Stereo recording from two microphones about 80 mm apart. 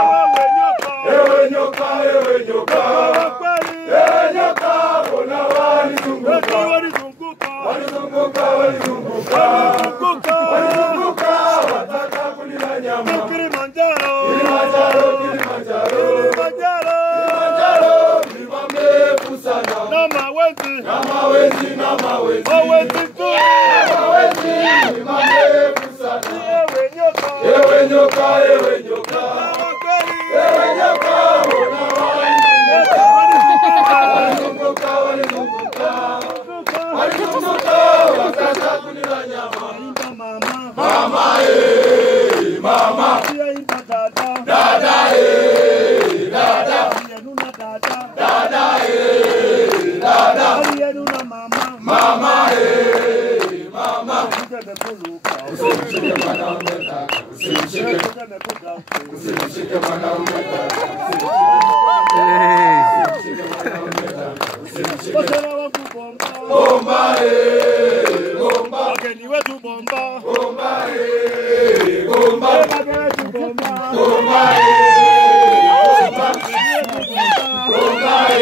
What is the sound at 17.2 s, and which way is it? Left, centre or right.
Battle cry, right.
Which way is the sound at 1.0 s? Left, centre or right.
Right.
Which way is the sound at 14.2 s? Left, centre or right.
Right.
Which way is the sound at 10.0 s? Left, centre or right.
Right.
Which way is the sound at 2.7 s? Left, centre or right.
Right.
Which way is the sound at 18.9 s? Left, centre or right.
Centre.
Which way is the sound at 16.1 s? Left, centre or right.
Right.